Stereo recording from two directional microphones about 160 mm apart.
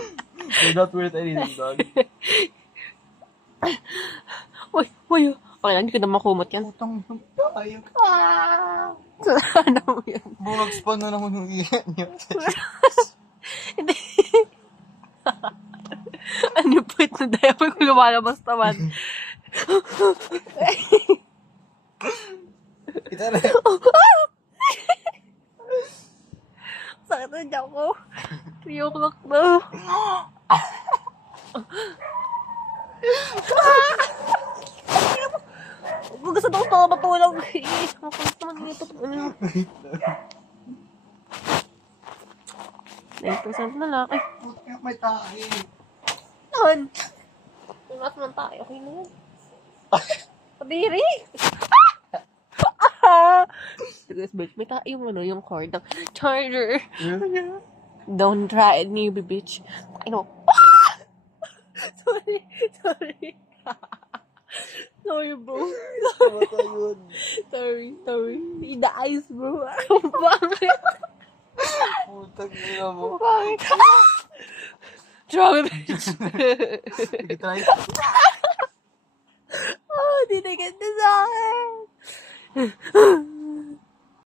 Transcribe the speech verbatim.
You're not worth anything, dog. Uy, uy. Okay lang, hindi ka na makumot yan. Putang ayun ka. Sana mo yan. Bumag-spawn na naman yung iyan niya. Hindi. Ano yung puwit na diaper kung lumalabas naman? Kita na. Sakit na dyan ko. three o'clock na. Gusto daw ito matulog. Makulit naman dito. nine percent na lang. Ay, may tayo. Noon. Tumas naman tayo. Okay na yan. Padiri. Ah! May tayo yung ano, yung cord ng charger. Don't try it, newbie bitch. I know. Sorry. Sorry. Sorry, bro. Sorry, sorry. In the eyes, bro. Bakit? Putang ina mo. Bakit? Drama, bitch. Sige, try. Oh, dinigan na sa akin.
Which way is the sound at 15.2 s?
15° right (ahead or behind).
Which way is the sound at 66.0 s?
25° left (ahead or behind).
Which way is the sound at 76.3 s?
Centre (ahead or behind).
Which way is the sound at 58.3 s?
45° right (ahead or behind).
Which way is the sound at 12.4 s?
Centre (ahead or behind).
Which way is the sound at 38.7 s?
10° right (ahead or behind).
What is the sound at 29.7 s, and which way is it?
Cough, 15° right (ahead or behind).